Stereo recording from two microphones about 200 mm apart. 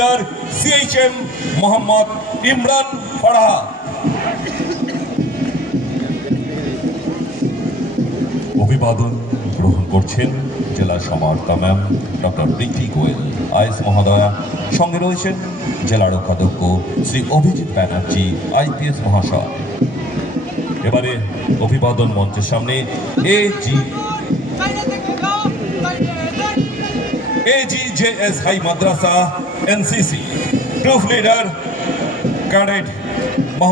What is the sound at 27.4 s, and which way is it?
Music, 75° left (ahead or behind).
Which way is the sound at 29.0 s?
80° left.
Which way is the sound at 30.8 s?
75° left (ahead or behind).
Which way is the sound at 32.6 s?
65° left (ahead or behind).